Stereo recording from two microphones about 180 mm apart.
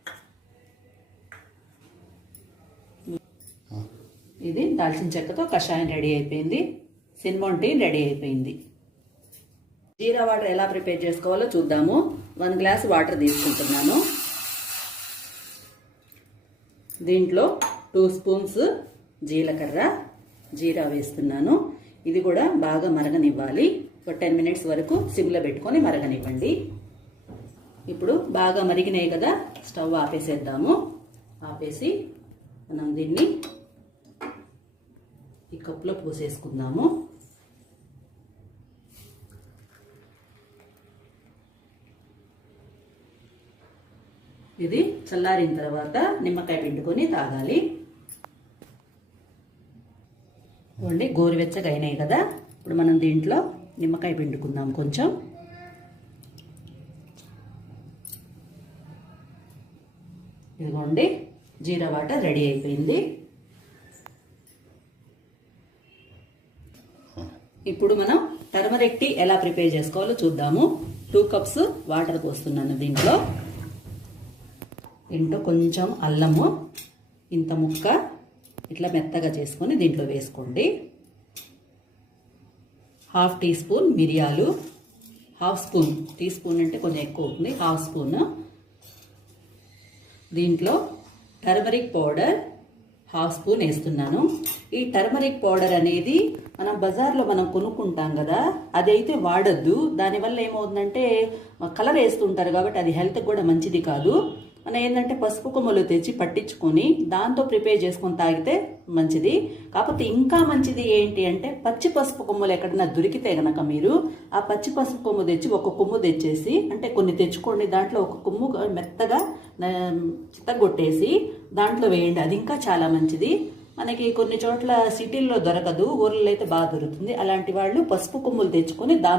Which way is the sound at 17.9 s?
60° left (ahead or behind).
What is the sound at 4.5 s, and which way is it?
A woman's voice, 40° left (ahead or behind).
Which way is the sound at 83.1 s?
45° left (ahead or behind).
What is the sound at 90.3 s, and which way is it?
A woman's voice, 55° left (ahead or behind).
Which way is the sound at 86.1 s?
50° left (ahead or behind).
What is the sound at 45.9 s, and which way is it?
A woman's voice, 55° left (ahead or behind).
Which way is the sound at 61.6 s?
40° left (ahead or behind).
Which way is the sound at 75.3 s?
45° left (ahead or behind).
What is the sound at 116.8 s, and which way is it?
A woman's voice, 35° left (ahead or behind).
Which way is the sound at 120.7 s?
35° left (ahead or behind).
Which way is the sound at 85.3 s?
50° left (ahead or behind).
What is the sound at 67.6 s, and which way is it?
Speech, 55° left (ahead or behind).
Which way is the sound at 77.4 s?
45° left (ahead or behind).